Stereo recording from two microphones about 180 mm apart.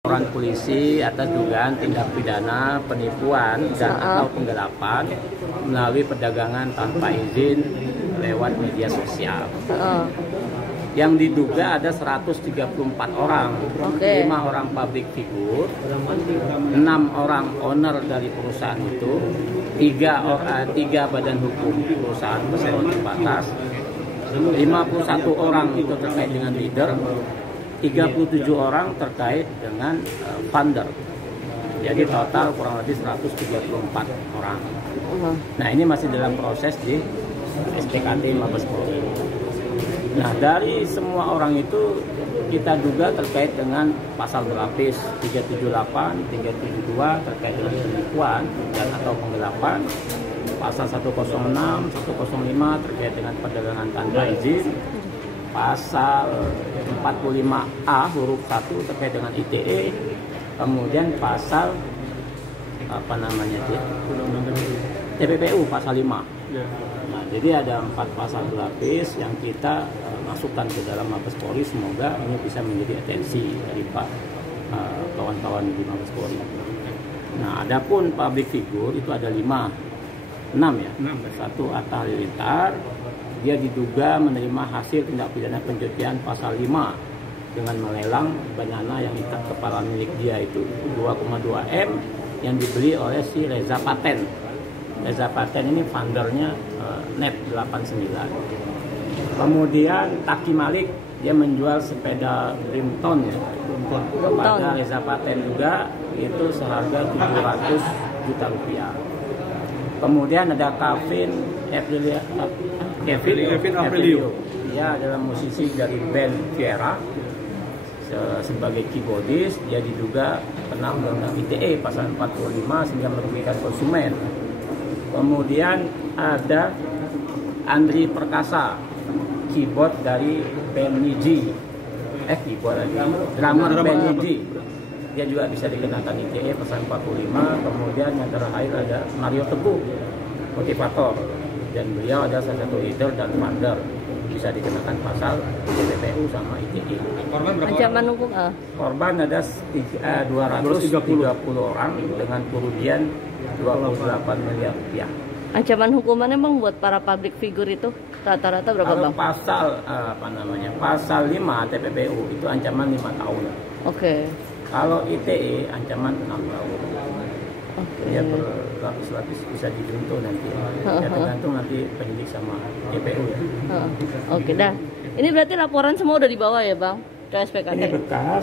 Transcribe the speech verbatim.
Laporan polisi atas dugaan tindak pidana penipuan dan atau penggelapan melalui perdagangan tanpa izin lewat media sosial. Uh. Yang diduga ada seratus tiga puluh empat orang, okay. lima orang public figure, enam orang owner dari perusahaan itu, tiga orang, tiga badan hukum perusahaan perseroan terbatas, lima puluh satu orang itu terkait dengan leader, tiga puluh tujuh orang terkait dengan uh, funder. Jadi total kurang lebih seratus tiga puluh empat orang. Nah, ini masih dalam proses di S P K T Mabes Polri. Nah, dari semua orang itu kita duga terkait dengan pasal berlapis tiga tujuh delapan, tiga tujuh dua terkait dengan penipuan dan atau penggelapan, pasal seratus enam, seratus lima terkait dengan perdagangan tanpa izin, pasal empat puluh lima A huruf satu terkait dengan I T E, kemudian pasal apa namanya dia T P P U pasal lima. Nah, jadi ada empat pasal berlapis yang kita uh, masukkan ke dalam Mabes Polri. Semoga ini bisa menjadi atensi dari Pak kawan-kawan uh, di Mabes Polri. Nah, adapun public figure itu ada lima, enam ya. Satu Atta Halilintar, dia diduga menerima hasil tindak pidana pencucian pasal lima dengan melelang banana yang ikat kepala milik dia itu dua koma dua M yang dibeli oleh si Reza Paten. Reza Paten ini foundernya uh, Net delapan sembilan. Kemudian Taki Malik, dia menjual sepeda Brimton ya, kepada Reza Paten juga, itu seharga tujuh ratus juta rupiah. Kemudian ada Kevin Aprilio, Kevin, Kevin Aprilio. Dia adalah musisi dari band Viera. Sebagai keyboardist, dia diduga kena undang-undang I T E pasal empat puluh lima sehingga merugikan konsumen. Kemudian ada Andri Perkasa, keyboard dari band Niji, eh keyboard lagi, drummer band Niji. Dia juga bisa dikenakan I T E pasal empat puluh lima. Kemudian yang terakhir ada Mario Teguh, motivator, dan beliau ada salah satu leader dan founder, bisa dikenakan pasal T P P U sama I T E. Korban berapa? Ancaman hukum uh. Korban ada dua ratus tiga puluh orang dengan kerugian dua puluh delapan miliar rupiah. Ancaman hukumannya bang buat para public figure itu rata-rata berapa? Kalau bang? Pasal apa namanya? Pasal lima T P P U itu ancaman lima tahun. Oke. Okay. Kalau I T E ancaman enam tahun. Oke. Okay. Ya berlapis-lapis bisa dituntut nanti. Uh, ya tergantung nanti penyidik sama T P U ya. Uh, Oke okay, dah. Ini berarti laporan semua udah dibawa ya bang ke S P K T? Ini bekas.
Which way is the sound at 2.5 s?
5° left (ahead or behind).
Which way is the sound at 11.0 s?
5° left (ahead or behind).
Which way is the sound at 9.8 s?
20° left (ahead or behind).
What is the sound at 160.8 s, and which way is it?
Speech, 10° left (ahead or behind).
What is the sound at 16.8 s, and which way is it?
A man's voice, 5° left (ahead or behind).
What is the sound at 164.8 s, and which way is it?
Speech, 10° left (ahead or behind).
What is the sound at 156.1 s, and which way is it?
Speech, 45° left (ahead or behind).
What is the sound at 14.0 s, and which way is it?
Speech, 20° left (ahead or behind).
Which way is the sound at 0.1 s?
5° left (ahead or behind).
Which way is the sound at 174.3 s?
50° left (ahead or behind).